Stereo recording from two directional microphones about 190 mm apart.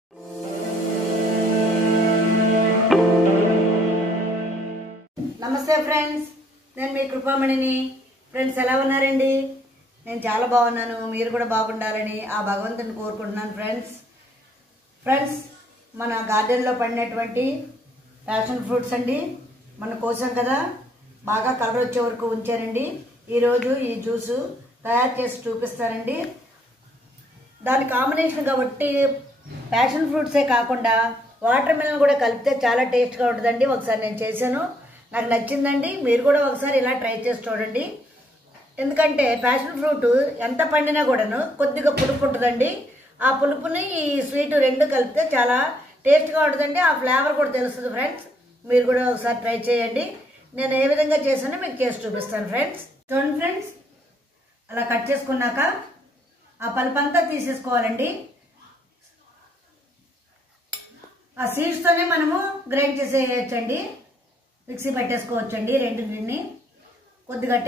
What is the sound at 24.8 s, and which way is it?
A woman's voice, 10° right (ahead or behind).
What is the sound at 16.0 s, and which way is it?
Speech, 15° right (ahead or behind).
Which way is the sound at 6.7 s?
10° right (ahead or behind).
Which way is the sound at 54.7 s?
10° right (ahead or behind).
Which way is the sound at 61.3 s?
10° right (ahead or behind).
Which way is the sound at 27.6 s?
10° right (ahead or behind).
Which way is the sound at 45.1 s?
10° right (ahead or behind).